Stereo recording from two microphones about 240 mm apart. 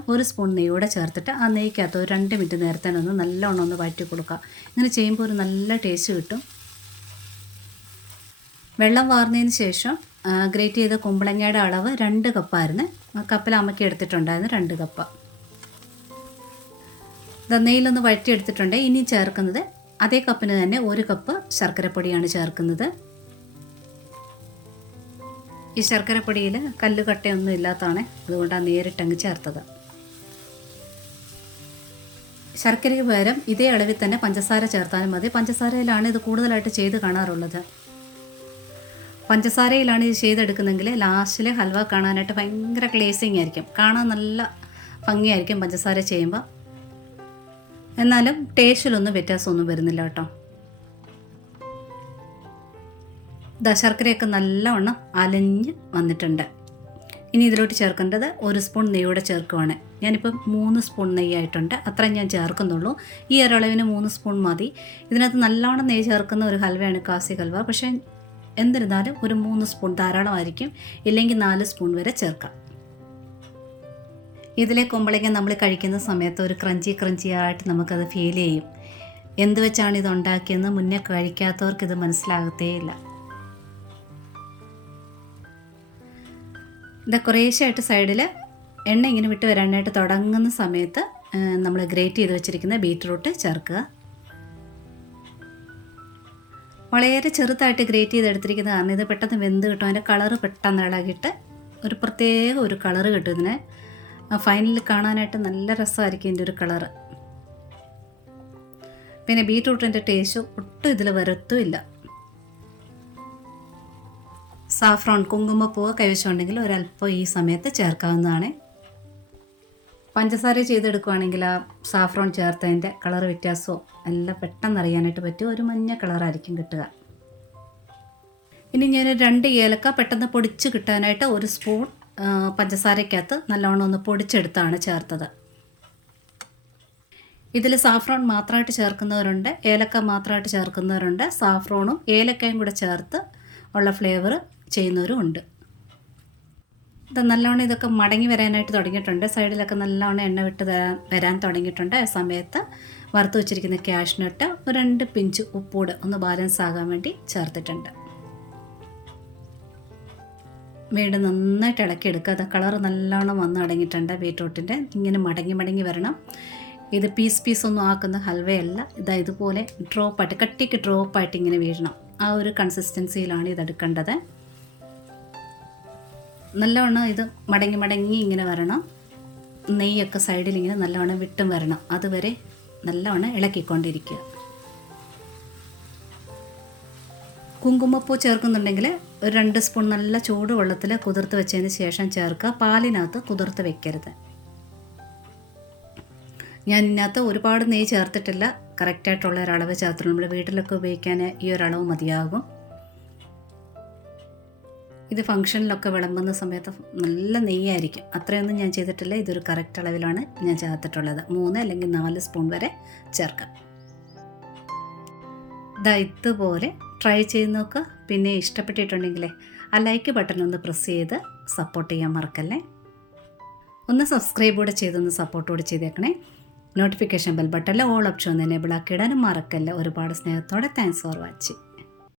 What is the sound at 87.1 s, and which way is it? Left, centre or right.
Speech, centre.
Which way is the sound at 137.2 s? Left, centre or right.
Centre.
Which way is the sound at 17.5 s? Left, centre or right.
Centre.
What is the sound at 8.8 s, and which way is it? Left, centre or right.
Speech, centre.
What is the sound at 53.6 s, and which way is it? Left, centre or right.
Speech, centre.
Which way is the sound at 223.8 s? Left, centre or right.
Centre.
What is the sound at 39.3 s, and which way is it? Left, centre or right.
A woman's voice, centre.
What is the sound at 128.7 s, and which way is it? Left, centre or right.
A woman's voice, centre.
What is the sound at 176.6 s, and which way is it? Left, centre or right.
Speech, centre.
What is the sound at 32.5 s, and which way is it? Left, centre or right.
A woman's voice, centre.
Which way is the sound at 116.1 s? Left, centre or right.
Centre.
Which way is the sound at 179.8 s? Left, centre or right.
Centre.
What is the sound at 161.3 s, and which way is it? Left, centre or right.
Speech, left.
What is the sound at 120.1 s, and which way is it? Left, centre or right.
A woman's voice, centre.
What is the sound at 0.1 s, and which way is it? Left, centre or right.
Speech, centre.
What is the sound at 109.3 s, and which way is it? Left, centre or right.
A woman's voice, centre.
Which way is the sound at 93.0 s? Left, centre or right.
Centre.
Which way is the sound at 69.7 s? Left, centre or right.
Centre.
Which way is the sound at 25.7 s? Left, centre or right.
Centre.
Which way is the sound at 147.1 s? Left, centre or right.
Centre.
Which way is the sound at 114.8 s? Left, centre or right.
Centre.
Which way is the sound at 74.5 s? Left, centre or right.
Centre.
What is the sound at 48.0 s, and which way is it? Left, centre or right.
Speech, centre.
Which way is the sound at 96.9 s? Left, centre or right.
Centre.